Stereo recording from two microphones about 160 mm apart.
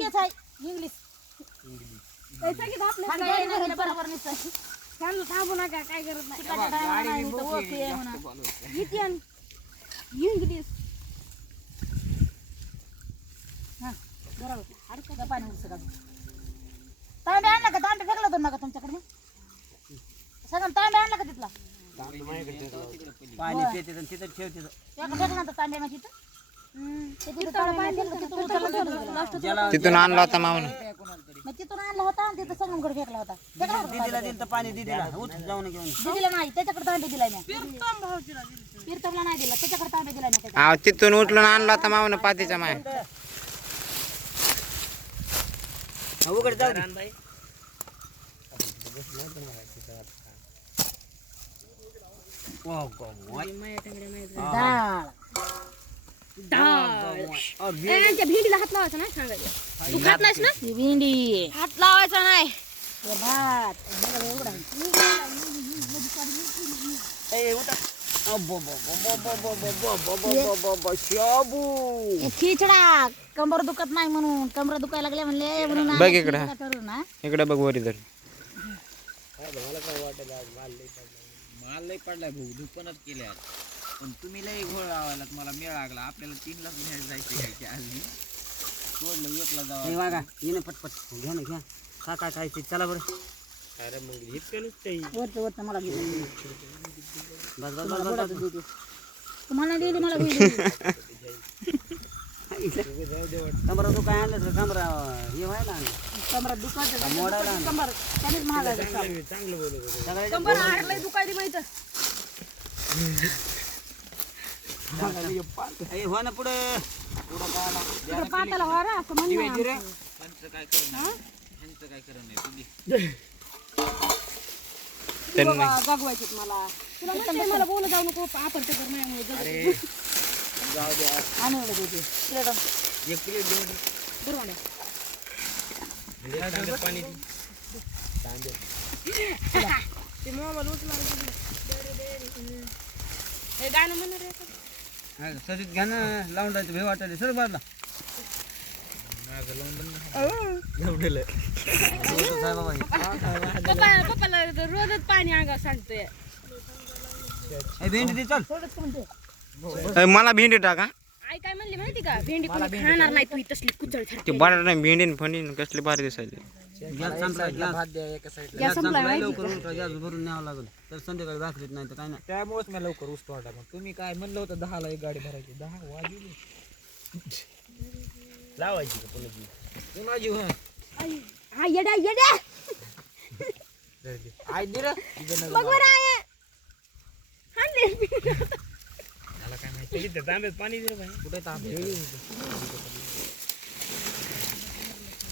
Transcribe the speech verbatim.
English बरोबर नाही थांबू नका काय करत नाही इंग्लिश हा बरोबर हडकं पाणी उचल तांबे आणला का तांबे फेकला होता नका तुमच्याकडे सगळं तांबे आणला का तिथला पाणी पिते आणि तिथं ठेवते तिथून आणला होता मामा तिथून आणला होता आणि तिथं सगळ्यांकडे फेकला होता दीदीला दिलं तर पाणी दीदीला उठ जाऊन घेऊन दीदीला नाही त्याच्याकडे तांबे दिलाय मी तीर्थमला नाही दिला त्याच्याकडे तांबे दिलाय मी हा तिथून उठलून आणला होता मामा पातीच्या माय उघड जाऊ दे वाह डाळ डाळ यांच्या भेंडीला हात लावायचा नाही सांगायचं तू खात नाहीस ना भेंडी हात लावायचा नाही हे भात एवढा ए उठा अबो बो बो बो बो बो बो बो बो बो शाबू खिचडा कंबर दुखत नाही म्हणून कंबर दुखायला लागले म्हणले म्हणून बघ इकडे करू ना इकडे बघ वरी धर मला काय वाटलं आज माल लई पडला माल लई पडलाय भाऊ दुपनच केले आज पण तुम्ही लई घोळ लावायलात मला मेळ लागला आपल्याला तीन लाख घ्यायला जायचं की आज मी सोडलं एकला जावा हे बघा येणे पटपट घ्या ना घ्या का काय काय ते चला बरं अरे मग इतकं नसतं वरच वरच मला घे बस बस बस तुम्हाला दिली मला दिली कमरा तो काय आणलं तर कमरा हे व्हायला कमरा दुकान मोडायला कमर त्यानेच महाग आहे चांगलं बोलतो कमर हाडलंय दुकानी माहित ए हो ना पुढे पुढे काय पाताला हो रे असं म्हणलं रे पंच काय करणार पंच काय करणार तुम्ही त्यांना गागवायचं मला तुला म्हणते मला बोल जाऊ नको आपण ते कर नाही अरे जाऊ दे आणि एवढं दे प्लेट एक प्लेट दे बरोबर आहे पाणी तांबे ते मोबाईल उचला हे गाणं म्हण रे हा सजित गाणं लावून द्यायचं भे वाटायला सर बाजला माझं लावून लावलेलं पप्पा पप्पाला रोजच पाणी अंगावर सांडतोय ए भेंडी दे चल थोडंच म्हणते मला भेंडी टाका आई काय म्हणली माहिती का भेंडी कोणी खाणार नाही तू तसली कुचळ ते बटाटा नाही भेंडी फंडी कसली भारी दिसायची गॅस संपला गॅस भात द्या एका साईडला गॅस संपला लवकर उठा गॅस भरून न्यावं लागेल तर संध्याकाळी भाकरीत नाही तर काय नाही त्यामुळेच मी लवकर उठतो वाटा मग तुम्ही काय म्हणलं होतं दहा ला एक गाडी भरायची दहा वाजली लावायची का तुला जी तुला जी हा हा येडा येडा आई दे रे बघ बरं आहे हाणले मला काय माहिती ते तांब्यात पाणी दे रे भाई कुठे तांबे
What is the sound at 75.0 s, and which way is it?
Speech, 25° left (ahead or behind).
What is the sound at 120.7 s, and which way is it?
Speech, 50° left (ahead or behind).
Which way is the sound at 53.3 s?
70° left (ahead or behind).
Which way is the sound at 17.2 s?
15° right (ahead or behind).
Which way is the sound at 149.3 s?
60° left (ahead or behind).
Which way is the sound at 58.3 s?
45° left (ahead or behind).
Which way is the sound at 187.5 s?
90° left.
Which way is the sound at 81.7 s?
90° left.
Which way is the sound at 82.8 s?
90° left.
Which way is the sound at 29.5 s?
Centre (ahead or behind).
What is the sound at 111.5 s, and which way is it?
Speech, 10° right (ahead or behind).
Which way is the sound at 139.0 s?
90° left.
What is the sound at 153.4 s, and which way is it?
Speech, 90° left.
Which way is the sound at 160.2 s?
10° left (ahead or behind).